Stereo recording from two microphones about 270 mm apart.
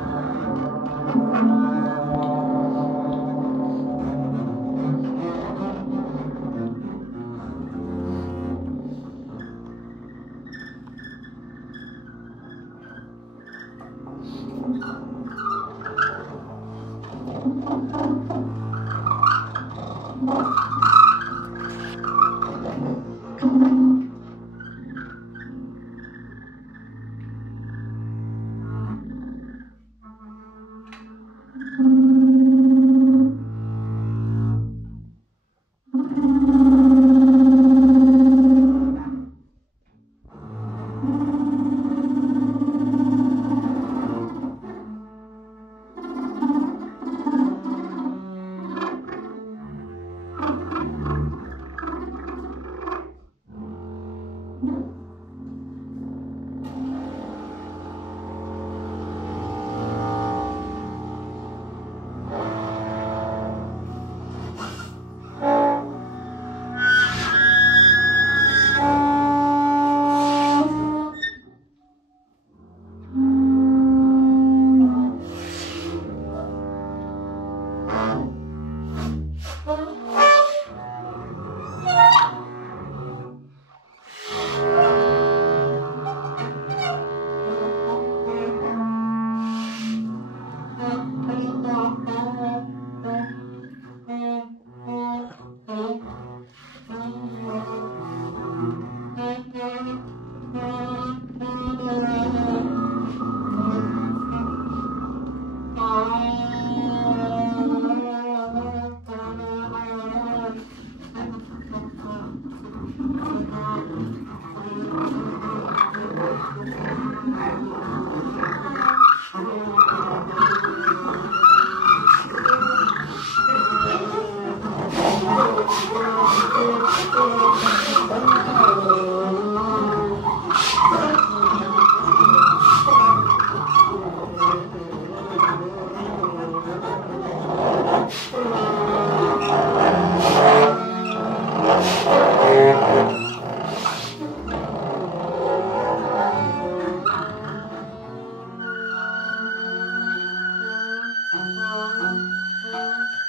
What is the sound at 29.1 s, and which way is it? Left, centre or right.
Roar, right.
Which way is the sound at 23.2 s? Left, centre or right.
Centre.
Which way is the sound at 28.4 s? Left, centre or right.
Right.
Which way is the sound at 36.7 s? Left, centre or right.
Centre.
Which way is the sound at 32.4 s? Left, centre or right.
Right.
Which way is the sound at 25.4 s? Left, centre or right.
Right.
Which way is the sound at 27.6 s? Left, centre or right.
Right.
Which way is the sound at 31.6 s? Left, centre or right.
Right.